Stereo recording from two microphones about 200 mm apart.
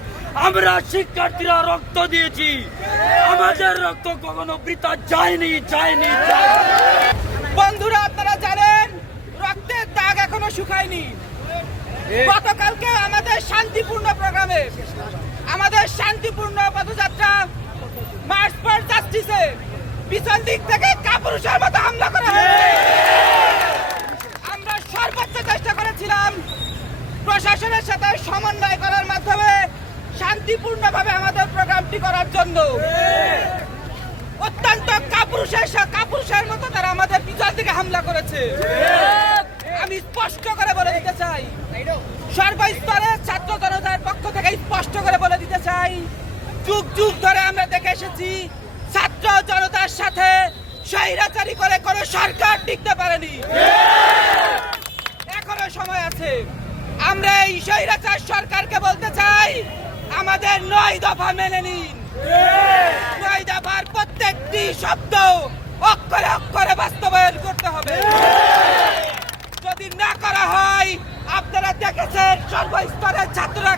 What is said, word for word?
আমরা শিক্ষার্থীরা রক্ত দিয়েছি, আমাদের রক্ত কখনো বৃথা যায়নি যায়নি বন্ধুরা, আপনারা জানেন রক্তের দাগ এখনো শুকায়নি। গতকালকে আমাদের শান্তিপূর্ণ প্রোগ্রামে আমাদের শান্তিপূর্ণ পদযাত্রা মার্চ ফর জাস্টিসে পিছন দিক থেকে কাপুরুষের মতো হামলা করা হয়েছে। আমরা সর্বোচ্চ চেষ্টা করেছিলাম প্রশাসনের সাথে সমন্বয় করার মাধ্যমে শান্তিপূর্ণভাবে আমাদের প্রোগ্রামটি করার জন্য। অত্যন্ত কাপুরুষের কাপুরুষের মতো তারা আমাদের পিছন দিকে হামলা করেছে। আমি স্পষ্ট করে বলে দিতে চাই, সর্বস্তরের ছাত্র জনতার পক্ষ থেকে স্পষ্ট করে বলে দিতে চাই, যুগ যুগ ধরে আমরা দেখে এসেছি ছাত্র জনতার সাথে স্বৈরাচারী করে কোনো সরকার টিকতে পারেনি। এখনো সময় আছে। আমরা এই স্বৈরাচার সরকারকে বলতে চাই, আমাদের নয় দফা মেনে নিন। নয় দফার প্রত্যেকটি শব্দ অক্ষরে অক্ষরে বাস্তবায়ন করতে হবে। যদি না করা হয়, আপনারা দেখেছেন সর্বস্তরের ছাত্ররা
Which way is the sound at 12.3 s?
10° left (ahead or behind).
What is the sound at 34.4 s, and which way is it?
Vehicle, 5° right (ahead or behind).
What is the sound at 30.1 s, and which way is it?
Vehicle, 5° left (ahead or behind).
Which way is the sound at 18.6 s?
5° left (ahead or behind).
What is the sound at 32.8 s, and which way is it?
Speech, 15° left (ahead or behind).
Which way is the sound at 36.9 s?
Centre (ahead or behind).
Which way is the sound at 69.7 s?
Centre (ahead or behind).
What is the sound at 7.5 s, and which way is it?
Vehicle, centre (ahead or behind).